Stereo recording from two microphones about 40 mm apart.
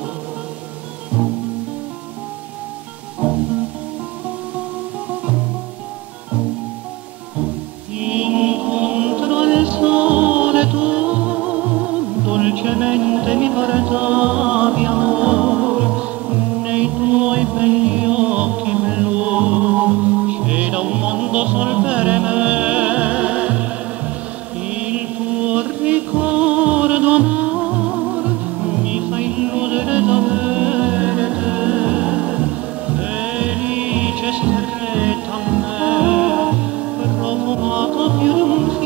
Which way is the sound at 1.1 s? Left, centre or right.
Right.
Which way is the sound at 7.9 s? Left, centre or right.
Right.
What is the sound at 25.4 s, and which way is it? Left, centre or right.
Music, right.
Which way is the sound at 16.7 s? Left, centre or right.
Right.